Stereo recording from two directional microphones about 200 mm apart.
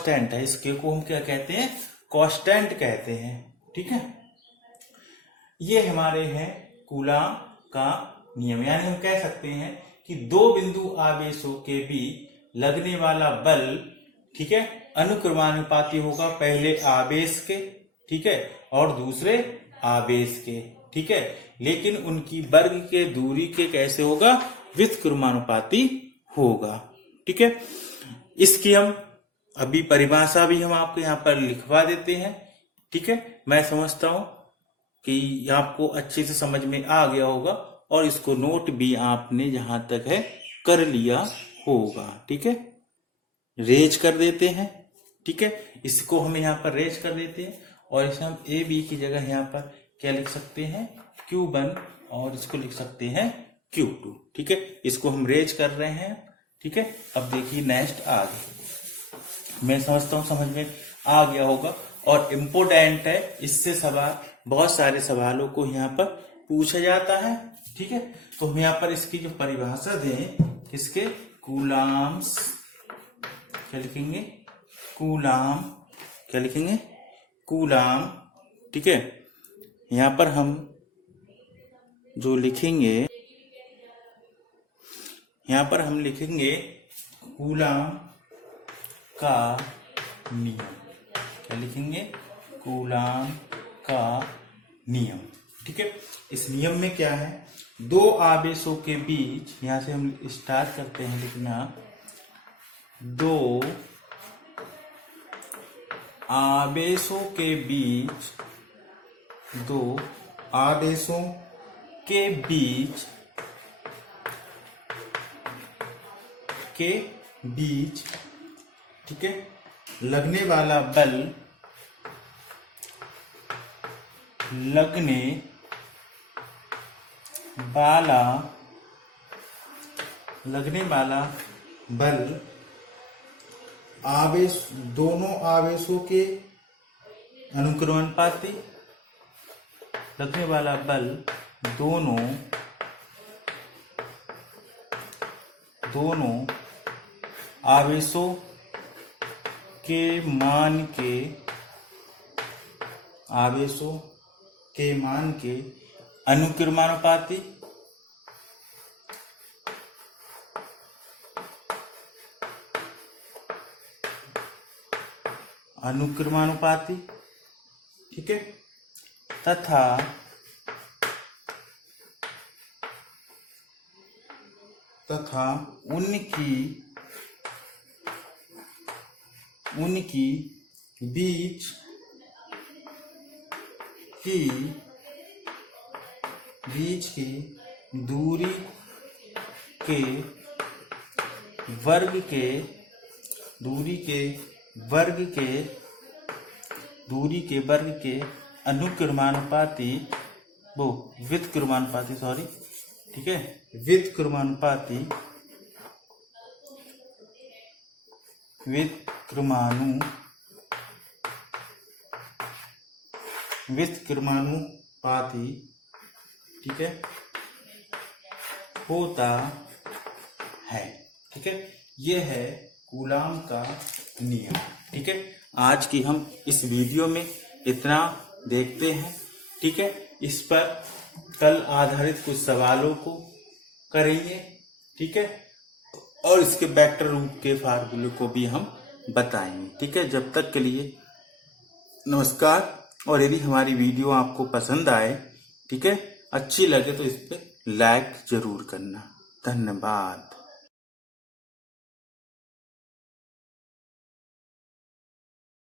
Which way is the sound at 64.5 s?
45° left (ahead or behind).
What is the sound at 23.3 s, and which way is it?
Speech, 45° left (ahead or behind).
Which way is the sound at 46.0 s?
55° left (ahead or behind).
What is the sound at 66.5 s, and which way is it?
A man's voice, 45° left (ahead or behind).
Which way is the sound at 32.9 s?
50° left (ahead or behind).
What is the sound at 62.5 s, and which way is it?
A man's voice, 50° left (ahead or behind).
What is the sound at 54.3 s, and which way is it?
A man's voice, 35° left (ahead or behind).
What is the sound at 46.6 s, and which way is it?
A man's voice, 55° left (ahead or behind).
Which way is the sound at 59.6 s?
45° left (ahead or behind).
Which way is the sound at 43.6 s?
30° left (ahead or behind).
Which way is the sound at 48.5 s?
50° left (ahead or behind).